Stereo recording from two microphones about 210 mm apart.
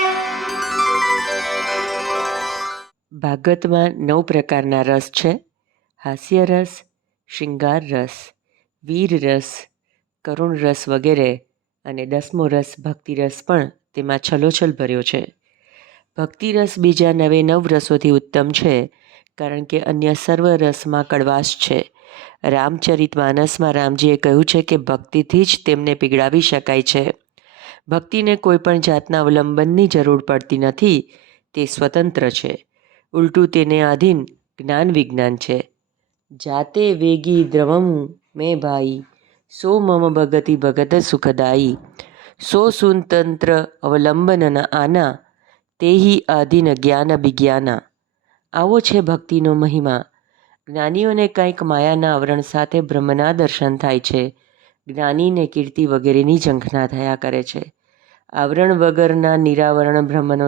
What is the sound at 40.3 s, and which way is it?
Speech, 35° right (ahead or behind).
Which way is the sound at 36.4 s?
25° right (ahead or behind).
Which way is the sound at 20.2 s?
50° right (ahead or behind).